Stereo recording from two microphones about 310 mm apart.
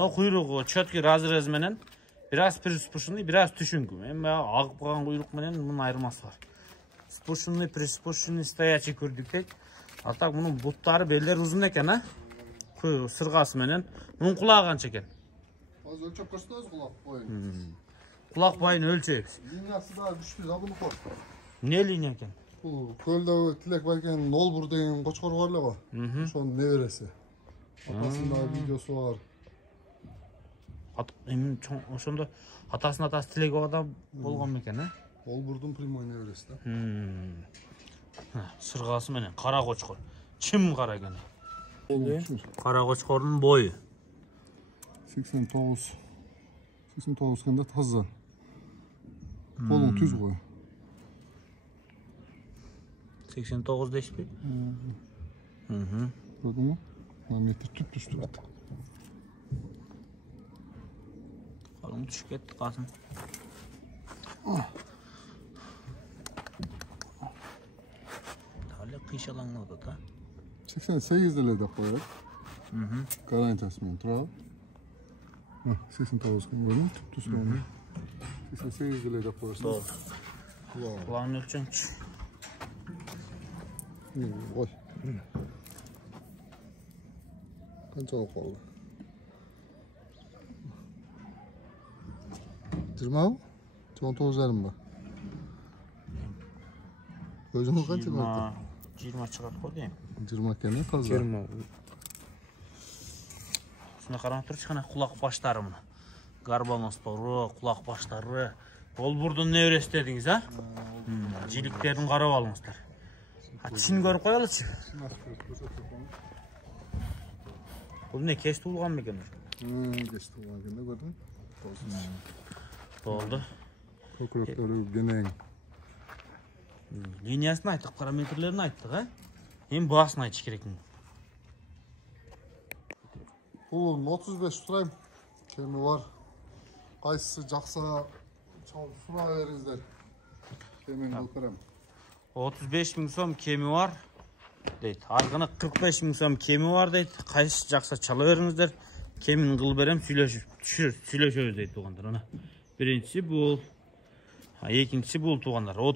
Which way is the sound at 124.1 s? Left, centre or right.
Left.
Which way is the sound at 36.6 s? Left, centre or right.
Centre.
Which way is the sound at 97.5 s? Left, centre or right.
Centre.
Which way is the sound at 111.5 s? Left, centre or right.
Centre.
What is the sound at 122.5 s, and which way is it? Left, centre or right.
Walk, centre.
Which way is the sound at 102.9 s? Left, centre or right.
Left.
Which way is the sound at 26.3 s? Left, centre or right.
Left.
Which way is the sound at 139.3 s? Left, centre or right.
Centre.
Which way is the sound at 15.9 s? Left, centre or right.
Right.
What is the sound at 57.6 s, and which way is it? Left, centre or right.
Speech, right.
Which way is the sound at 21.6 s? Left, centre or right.
Centre.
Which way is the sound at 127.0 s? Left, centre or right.
Centre.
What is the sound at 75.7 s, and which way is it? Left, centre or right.
Speech, right.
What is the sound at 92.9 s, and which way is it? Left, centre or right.
Speech, centre.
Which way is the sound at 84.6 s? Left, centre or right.
Left.